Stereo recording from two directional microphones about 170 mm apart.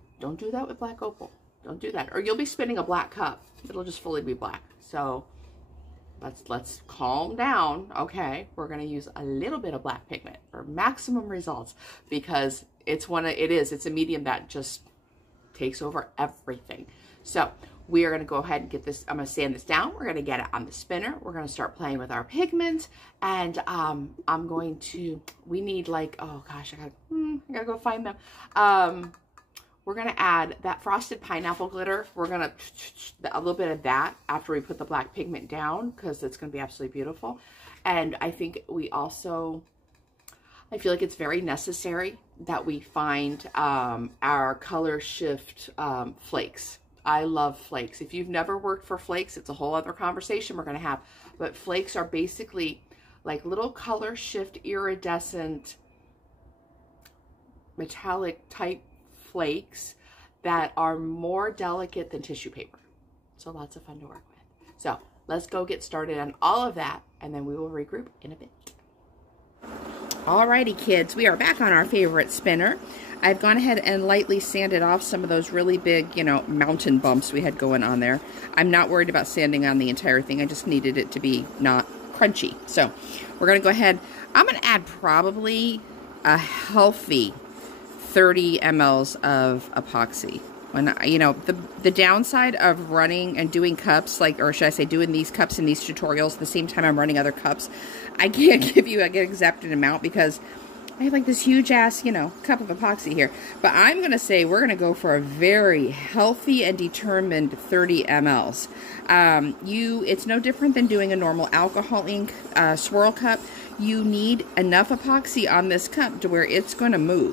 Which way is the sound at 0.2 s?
5° left (ahead or behind).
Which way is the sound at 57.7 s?
5° left (ahead or behind).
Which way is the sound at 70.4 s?
50° left (ahead or behind).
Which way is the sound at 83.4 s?
55° left (ahead or behind).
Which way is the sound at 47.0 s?
5° left (ahead or behind).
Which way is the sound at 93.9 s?
60° left (ahead or behind).